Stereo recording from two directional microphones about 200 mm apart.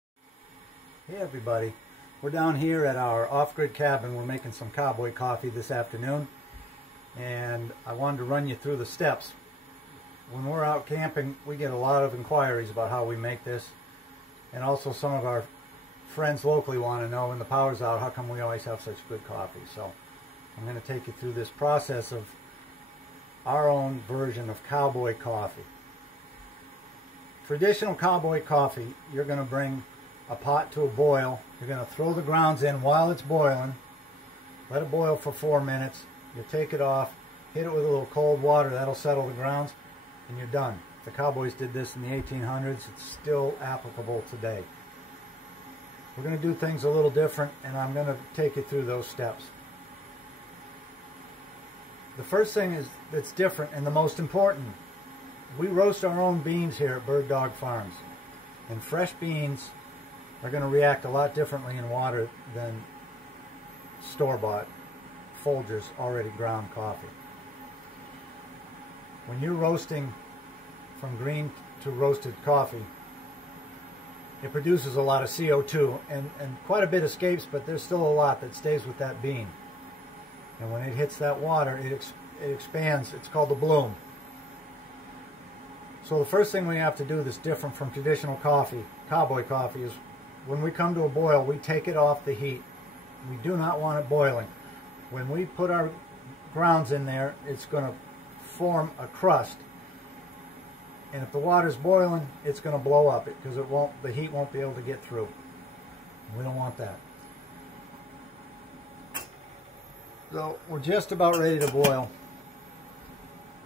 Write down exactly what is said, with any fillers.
Hey everybody, we're down here at our off-grid cabin. We're making some cowboy coffee this afternoon, and I wanted to run you through the steps. When we're out camping, we get a lot of inquiries about how we make this, and also some of our friends locally want to know, when the power's out, how come we always have such good coffee. So I'm going to take you through this process of our own version of cowboy coffee. Traditional cowboy coffee, you're going to bring a pot to a boil. You're going to throw the grounds in while it's boiling. Let it boil for four minutes. You take it off, hit it with a little cold water. That'll settle the grounds, and you're done. The cowboys did this in the eighteen hundreds. It's still applicable today. We're going to do things a little different, and I'm going to take you through those steps. The first thing is that's different, and the most important, we roast our own beans here at Bird Dog Farms, and fresh beans are going to react a lot differently in water than store-bought Folgers already ground coffee. When you're roasting from green to roasted coffee, it produces a lot of C O two, and, and quite a bit escapes, but there's still a lot that stays with that bean. And when it hits that water, it, ex it expands. It's called the bloom. So the first thing we have to do that's different from traditional coffee, cowboy coffee, is when we come to a boil, we take it off the heat. We do not want it boiling. When we put our grounds in there, it's going to form a crust. And if the water's boiling, it's going to blow up because it won't, the heat won't be able to get through. We don't want that. So we're just about ready to boil.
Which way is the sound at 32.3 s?
30° left (ahead or behind).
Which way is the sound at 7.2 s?
10° left (ahead or behind).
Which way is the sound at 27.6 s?
10° left (ahead or behind).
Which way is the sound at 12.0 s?
10° left (ahead or behind).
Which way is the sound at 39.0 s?
5° left (ahead or behind).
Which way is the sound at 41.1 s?
10° left (ahead or behind).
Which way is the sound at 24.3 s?
10° left (ahead or behind).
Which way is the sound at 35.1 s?
10° left (ahead or behind).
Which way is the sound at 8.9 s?
10° left (ahead or behind).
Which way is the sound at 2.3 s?
10° left (ahead or behind).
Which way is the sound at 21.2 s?
10° left (ahead or behind).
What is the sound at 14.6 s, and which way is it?
Speech, 10° left (ahead or behind).